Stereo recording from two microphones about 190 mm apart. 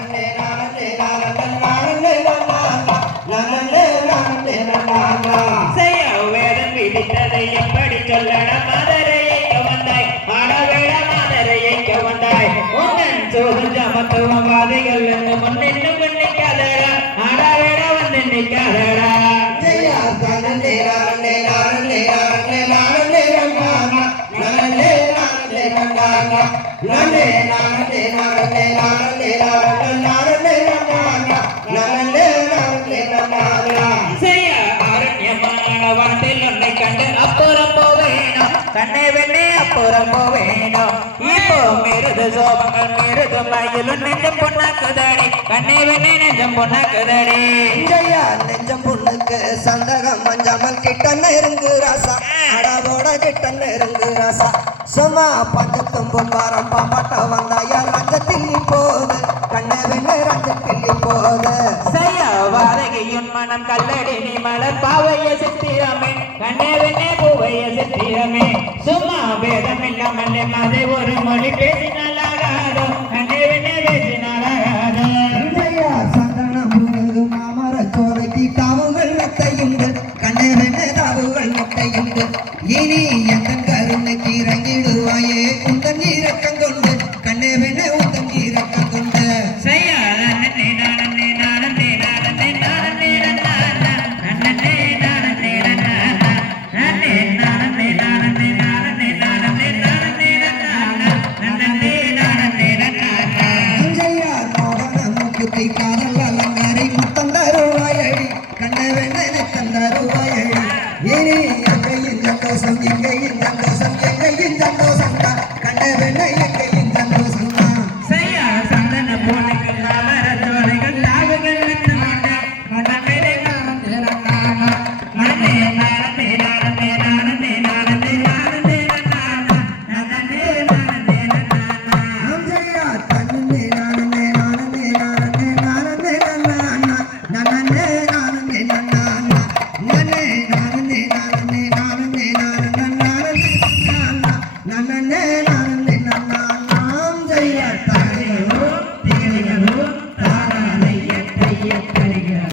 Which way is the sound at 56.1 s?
15° left (ahead or behind).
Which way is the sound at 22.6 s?
55° left (ahead or behind).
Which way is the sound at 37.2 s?
55° left (ahead or behind).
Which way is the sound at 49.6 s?
40° left (ahead or behind).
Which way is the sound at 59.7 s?
10° left (ahead or behind).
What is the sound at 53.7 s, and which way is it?
Music, 30° left (ahead or behind).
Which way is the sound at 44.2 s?
15° left (ahead or behind).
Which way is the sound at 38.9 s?
40° left (ahead or behind).